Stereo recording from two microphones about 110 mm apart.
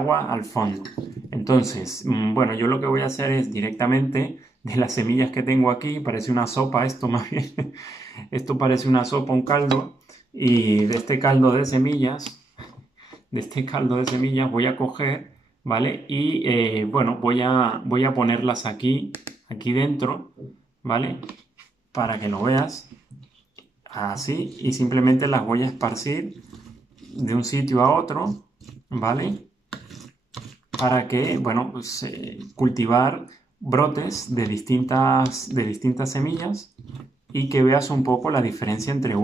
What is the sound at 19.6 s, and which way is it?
Speech, 45° left (ahead or behind).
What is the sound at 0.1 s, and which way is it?
Speech, 30° left (ahead or behind).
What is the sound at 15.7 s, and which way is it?
Speech, 40° left (ahead or behind).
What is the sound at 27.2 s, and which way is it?
Speech, 30° left (ahead or behind).